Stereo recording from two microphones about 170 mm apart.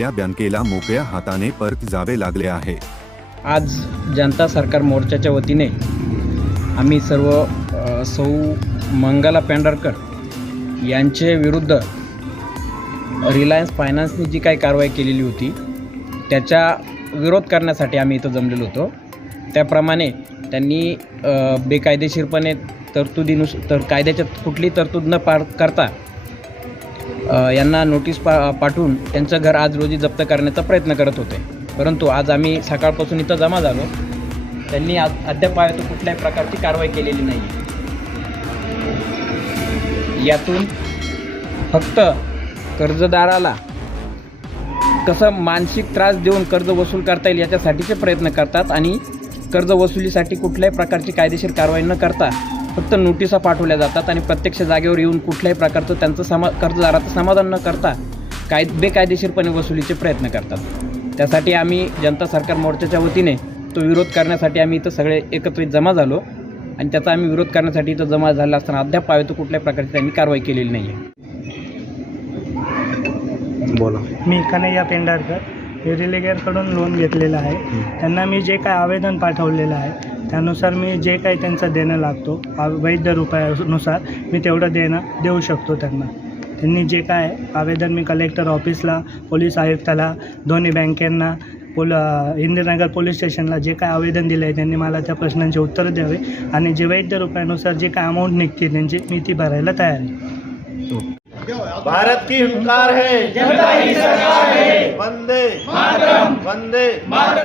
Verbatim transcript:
या बँकेला मोकळ्या हाताने परत जावे लागले आहे। आज जनता सरकार मोर्चाच्या वतीने आम्ही सर्व सौ मंगला पेंढारकर यांचे विरुद्ध रिलायन्स फायनान्सने जी काही कारवाई केलेली होती त्याचा विरोध करण्यासाठी आम्ही इथं जमलेलो होतो। त्याप्रमाणे त्यांनी बेकायदेशीरपणे तरतुदीनुस तर कायद्याच्या कुठली तरतूद न पार करता यांना नोटीस पा पाठवून त्यांचं घर आज रोजी जप्त करण्याचा प्रयत्न करत होते। परंतु आज आम्ही सकाळपासून इथं जमा झालो, त्यांनी आज अद्याप कुठल्याही प्रकारची कारवाई केलेली नाही। यातून फक्त कर्जदाराला कसं मानसिक त्रास देऊन कर्ज वसूल करता येईल याच्यासाठीचे प्रयत्न करतात आणि कर्ज वसुलीसाठी कुठल्याही प्रकारची कायदेशीर कारवाई न करता फक्त नोटिसा पाठवल्या जातात आणि प्रत्यक्ष जागेवर येऊन कुठल्याही प्रकारचं त्यांचं समा कर्जदाराचं समाधान न करता काय बेकायदेशीरपणे वसुलीचे प्रयत्न करतात। त्यासाठी आम्ही जनता सरकार मोर्चाच्या वतीने तो विरोध करण्यासाठी आम्ही इथं सगळे एकत्रित जमा झालो आणि त्याचा आम्ही विरोध करण्यासाठी इथं जमा झाला असताना अद्याप पावे तो कुठल्याही प्रकारची त्यांनी कारवाई केलेली नाही आहे। बोला। मी कन्हैया पेंढारकर रिलेगरकडून लोन घेतलेलं आहे। त्यांना मी जे काय आवेदन पाठवलेलं आहे त्यानुसार मी जे काही त्यांचं देणं लागतो वैध रुपयानुसार मी तेवढं देणं देऊ शकतो त्यांना। त्यांनी जे काय आवेदन मी कलेक्टर ऑफिसला, पोलीस आयुक्ताला, दोन्ही बँकेंना, पोल इंदिरानगर पोलीस स्टेशनला जे काय आवेदन दिलं आहे त्यांनी मला त्या प्रश्नांचे उत्तर द्यावे आणि जे वैध रुपयानुसार जे काय अमाऊंट निघते त्यांची मी ती भरायला तयार आहे। भारत की हुंकार है, जनता की सरकार है, वंदे मातरम, वंदे मातरम।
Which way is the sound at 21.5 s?
Centre (ahead or behind).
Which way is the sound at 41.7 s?
Centre (ahead or behind).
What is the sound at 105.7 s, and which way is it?
Battle cry, 5° right (ahead or behind).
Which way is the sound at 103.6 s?
Centre (ahead or behind).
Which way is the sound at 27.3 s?
Centre (ahead or behind).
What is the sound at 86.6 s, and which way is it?
A man's voice, 15° left (ahead or behind).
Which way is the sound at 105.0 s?
15° left (ahead or behind).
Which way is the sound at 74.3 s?
15° left (ahead or behind).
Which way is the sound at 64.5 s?
10° left (ahead or behind).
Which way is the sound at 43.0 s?
10° left (ahead or behind).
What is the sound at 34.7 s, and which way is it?
Speech, 10° right (ahead or behind).